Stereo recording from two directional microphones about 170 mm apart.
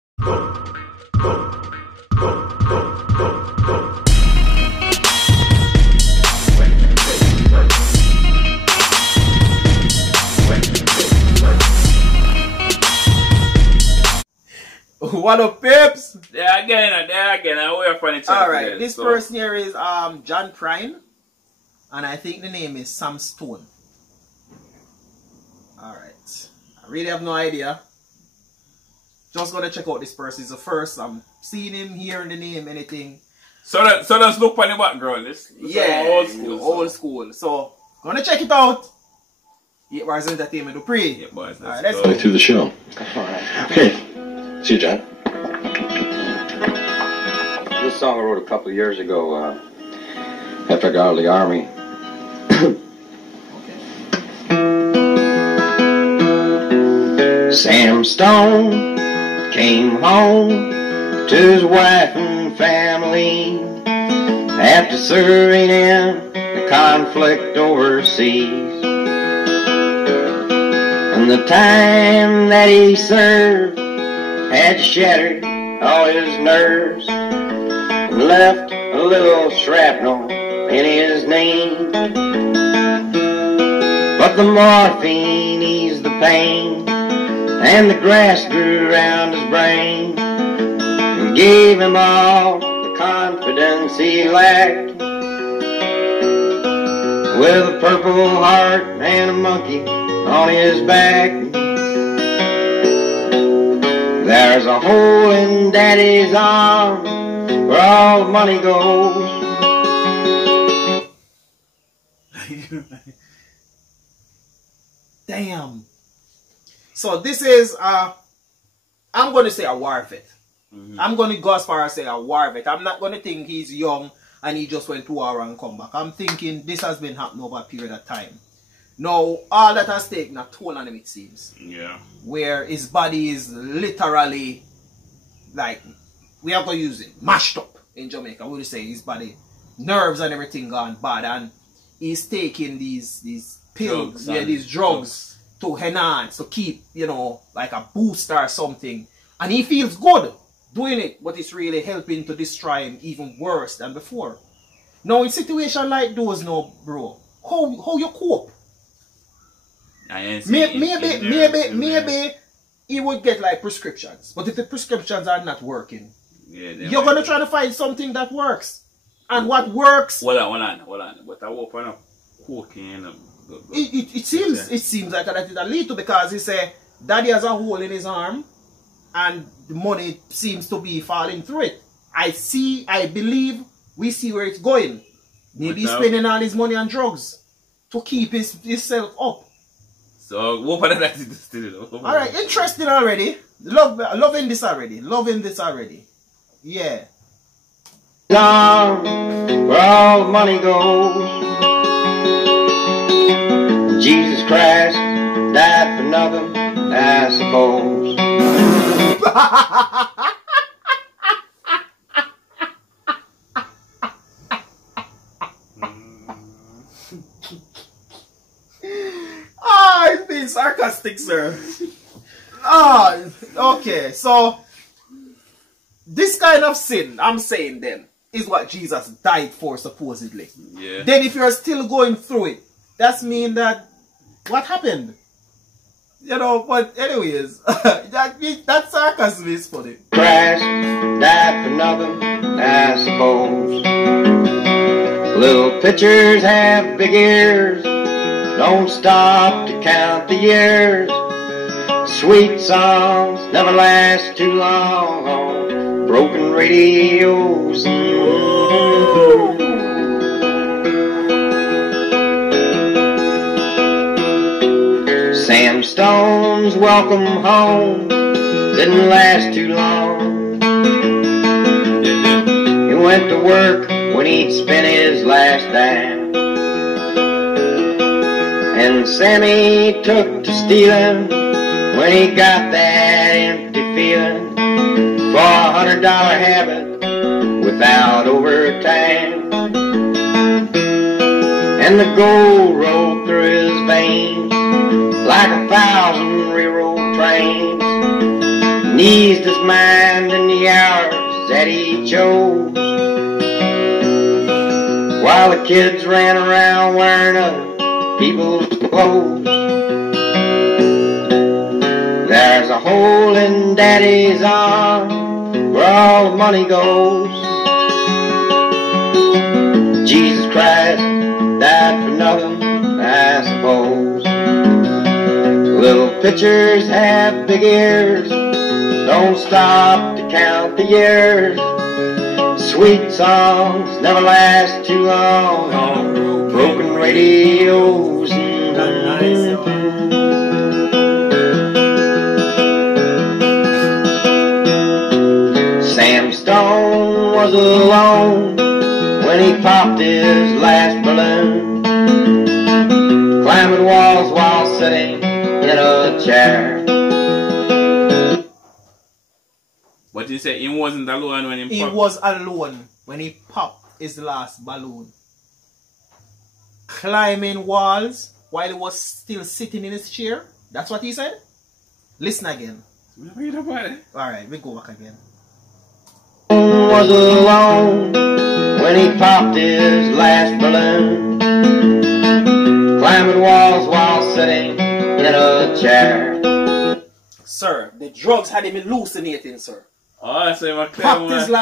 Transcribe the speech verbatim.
What up, Pips? There again, there again. I wear furniture. Alright, this so. person here is um John Prine, and I think the name is Sam Stone. Alright, I really have no idea. Just gotta check out this person. It's the first I'm seeing him, hearing the name, anything. So that so let's look on the background. This yeah, old school. Old so. school. So gonna check it out. Yeah, Bars Entertainment Dupree. Yeah, boys. Let's Alright, let's go. go to the show. Alright. Okay. See you, John. This song I wrote a couple of years ago uh, after I got out of the Army. Okay. Sam Stone came home to his wife and family after serving in the conflict overseas. And the time that he served had shattered all his nerves and left a little shrapnel in his name. But the morphine eased the pain, and the grass grew around his brain and gave him all the confidence he lacked. With a purple heart and a monkey on his back, there's a hole in Daddy's arm where all the money goes. Damn. So this is, uh, I'm going to say a war vet. Mm-hmm. I'm going to go as far as say a war vet. I'm not going to think he's young and he just went to war and come back. I'm thinking this has been happening over a period of time. Now, all that has taken a toll on him, it seems. Yeah. Where his body is literally, like, we have to use it, mashed up in Jamaica. We would say his body, nerves and everything gone bad. And he's taking these these pills, drugs yeah, these drugs, drugs to enhance, to keep, you know, like a booster or something. And he feels good doing it, but it's really helping to destroy him even worse than before. Now, in situations like those, no, bro, how, how you cope? Maybe, maybe, maybe, maybe he would get like prescriptions. But if the prescriptions are not working, yeah, you're going to try to find something that works. And what works... Hold on, hold on, hold on. But I open up cocaine. It, it, it seems it seems like that is a little, because he said Daddy has a hole in his arm and the money seems to be falling through it. I see, I believe we see where it's going. Maybe he's spending all his money on drugs to keep his himself up. So, what part of that is still? Alright, interesting already. Love, loving this already. Loving this already. Yeah. Down where all the money goes. Jesus Christ died for nothing, I suppose. Ah, it's being sarcastic, sir. Ah, okay, so this kind of sin, I'm saying then, is what Jesus died for, supposedly. Yeah. Then if you're still going through it, that's mean that what happened? You know, but anyways, that, that sarcasm is funny. Christ died for nothing, I suppose. Little pitchers have big ears, don't stop to count the years. Sweet songs never last too long on broken radios. Sam Stone's Welcome Home didn't last too long. He went to work when he'd spent his last dime. And Sammy took to stealing when he got that empty feeling for a hundred dollar habit without overtime. And the gold rolled through his veins like a thousand railroad trains, and eased his mind in the hours that he chose. While the kids ran around wearing other people's clothes. There's a hole in Daddy's arm where all the money goes. Jesus Christ died for nothing, I suppose. Little pitchers have big ears, don't stop to count the years. Sweet songs never last too long on broken radios. Sam Stone was alone when he popped his last balloon, climbing walls while sitting in a chair. But you say he wasn't alone when he popped? He was alone when he popped his last balloon. Climbing walls while he was still sitting in his chair? That's what he said? Listen again. Read about it. Alright, we go back again. Was alone when he popped his last balloon, climbing walls while sitting in a chair. Sir, the drugs had him hallucinating, sir. Oh, I say my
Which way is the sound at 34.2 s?
10° left (ahead or behind).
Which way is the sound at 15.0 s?
15° right (ahead or behind).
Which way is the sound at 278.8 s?
5° left (ahead or behind).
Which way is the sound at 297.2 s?
5° left (ahead or behind).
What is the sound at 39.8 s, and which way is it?
Speech, 15° right (ahead or behind).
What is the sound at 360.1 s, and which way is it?
A man's voice, 10° left (ahead or behind).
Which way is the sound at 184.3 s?
Centre (ahead or behind).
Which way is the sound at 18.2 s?
15° right (ahead or behind).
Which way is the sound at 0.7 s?
Centre (ahead or behind).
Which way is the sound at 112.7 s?
10° left (ahead or behind).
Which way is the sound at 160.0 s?
15° left (ahead or behind).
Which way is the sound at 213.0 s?
25° right (ahead or behind).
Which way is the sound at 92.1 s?
5° left (ahead or behind).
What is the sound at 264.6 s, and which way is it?
Music, 5° left (ahead or behind).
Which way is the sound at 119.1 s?
10° right (ahead or behind).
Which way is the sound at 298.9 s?
5° left (ahead or behind).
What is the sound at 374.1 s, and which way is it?
Speech, 10° right (ahead or behind).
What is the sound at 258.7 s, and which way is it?
Music, 5° left (ahead or behind).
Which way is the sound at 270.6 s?
5° left (ahead or behind).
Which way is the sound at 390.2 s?
15° left (ahead or behind).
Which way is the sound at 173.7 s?
10° right (ahead or behind).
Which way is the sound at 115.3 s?
10° right (ahead or behind).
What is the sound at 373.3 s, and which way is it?
Speech, 5° left (ahead or behind).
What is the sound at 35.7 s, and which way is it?
Speech, 15° right (ahead or behind).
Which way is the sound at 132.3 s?
10° right (ahead or behind).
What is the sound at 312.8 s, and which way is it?
Music, 5° left (ahead or behind).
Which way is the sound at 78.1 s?
Centre (ahead or behind).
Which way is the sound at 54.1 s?
5° left (ahead or behind).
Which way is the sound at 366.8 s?
15° right (ahead or behind).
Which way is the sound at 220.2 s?
15° right (ahead or behind).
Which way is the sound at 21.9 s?
15° right (ahead or behind).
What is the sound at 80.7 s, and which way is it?
Music, centre (ahead or behind).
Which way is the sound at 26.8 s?
10° right (ahead or behind).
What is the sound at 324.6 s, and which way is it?
Music, 5° left (ahead or behind).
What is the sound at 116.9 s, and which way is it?
A man's voice, 10° right (ahead or behind).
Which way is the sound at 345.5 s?
5° left (ahead or behind).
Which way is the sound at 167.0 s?
10° right (ahead or behind).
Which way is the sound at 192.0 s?
15° right (ahead or behind).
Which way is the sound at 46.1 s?
5° left (ahead or behind).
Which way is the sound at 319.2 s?
5° left (ahead or behind).